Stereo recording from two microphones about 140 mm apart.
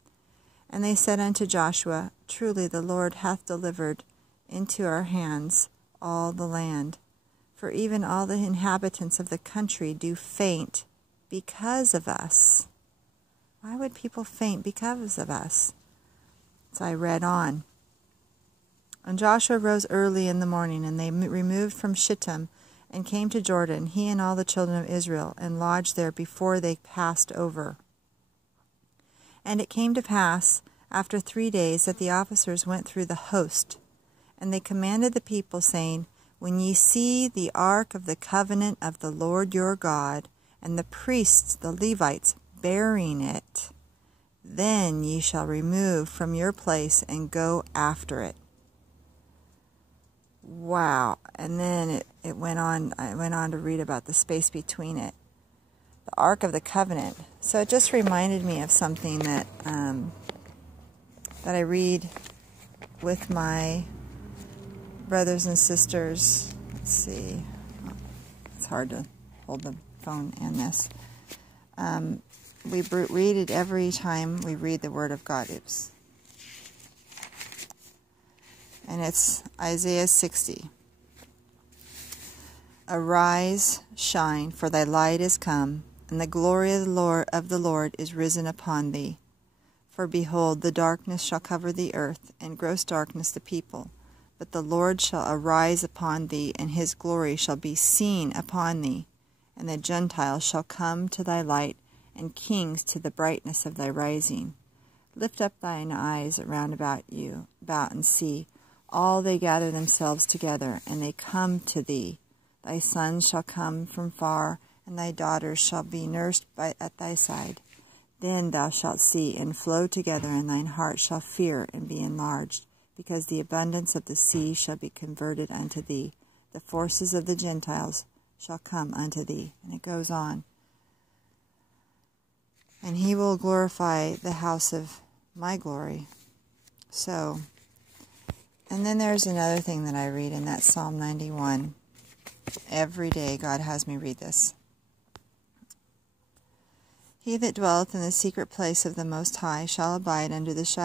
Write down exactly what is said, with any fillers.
And they said unto Joshua, Truly the Lord hath delivered into our hands all the land. For even all the inhabitants of the country do faint because of us. Why would people faint because of us? So I read on. And Joshua rose early in the morning, and they removed from Shittim, and came to Jordan, he and all the children of Israel, and lodged there before they passed over. And it came to pass, after three days, that the officers went through the host, and they commanded the people, saying, When ye see the ark of the covenant of the Lord your God, and the priests, the Levites, bearing it, then ye shall remove from your place and go after it. Wow. And then it, it went on, I went on to read about the space between it. The Ark of the Covenant. So it just reminded me of something that, um, that I read with my brothers and sisters. Let's see. It's hard to hold the phone and this. Um, we read it every time we read the Word of God. Oops. And it's Isaiah sixty. Arise, shine, for thy light is come, and the glory of the Lord of the Lord is risen upon thee. For behold, the darkness shall cover the earth, and gross darkness the people. But the Lord shall arise upon thee, and his glory shall be seen upon thee. And the Gentiles shall come to thy light, and kings to the brightness of thy rising. Lift up thine eyes round about you, about and see. All they gather themselves together, and they come to thee. Thy sons shall come from far, and thy daughters shall be nursed by, at thy side. Then thou shalt see, and flow together, and thine heart shall fear, and be enlarged, because the abundance of the sea shall be converted unto thee. The forces of the Gentiles shall come unto thee. And it goes on. And he will glorify the house of my glory. So... And then there's another thing that I read, and that's Psalm ninety-one. Every day God has me read this. He that dwelleth in the secret place of the Most High shall abide under the shadow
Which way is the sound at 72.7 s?
20° left (ahead or behind).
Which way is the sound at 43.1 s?
5° right (ahead or behind).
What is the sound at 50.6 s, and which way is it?
Speech, 5° right (ahead or behind).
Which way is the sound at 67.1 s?
10° right (ahead or behind).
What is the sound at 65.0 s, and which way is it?
A woman's voice, 10° right (ahead or behind).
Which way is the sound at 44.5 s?
5° right (ahead or behind).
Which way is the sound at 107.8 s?
10° left (ahead or behind).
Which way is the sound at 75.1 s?
30° left (ahead or behind).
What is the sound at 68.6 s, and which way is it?
A woman's voice, 15° left (ahead or behind).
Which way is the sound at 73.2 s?
5° left (ahead or behind).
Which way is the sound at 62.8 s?
5° right (ahead or behind).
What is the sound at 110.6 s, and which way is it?
Speech, 35° left (ahead or behind).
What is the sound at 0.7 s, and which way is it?
Speech, 5° right (ahead or behind).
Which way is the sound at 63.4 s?
10° right (ahead or behind).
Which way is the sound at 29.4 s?
5° right (ahead or behind).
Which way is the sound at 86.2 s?
Centre (ahead or behind).